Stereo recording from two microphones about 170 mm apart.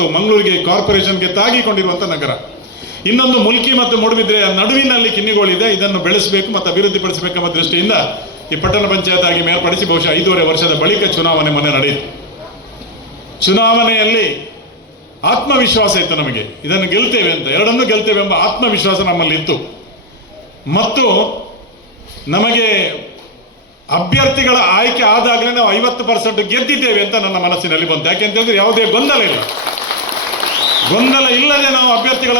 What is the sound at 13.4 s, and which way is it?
A man's voice, 90° left.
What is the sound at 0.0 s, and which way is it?
A man's voice, 85° left.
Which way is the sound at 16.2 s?
80° left.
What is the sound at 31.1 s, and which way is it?
A man's voice, 75° left (ahead or behind).